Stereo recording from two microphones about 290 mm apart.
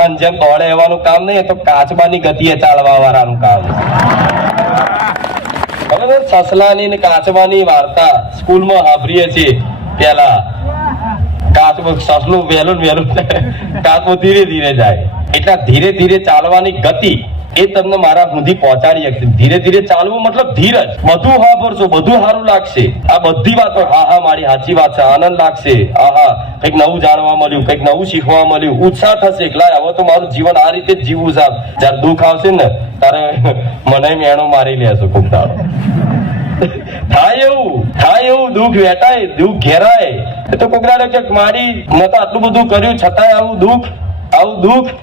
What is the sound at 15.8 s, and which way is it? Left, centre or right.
A man's voice, centre.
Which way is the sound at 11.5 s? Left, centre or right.
Centre.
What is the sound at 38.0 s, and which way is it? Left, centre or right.
A man's voice, right.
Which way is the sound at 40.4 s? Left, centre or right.
Right.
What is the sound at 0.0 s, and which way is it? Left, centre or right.
A man's voice, centre.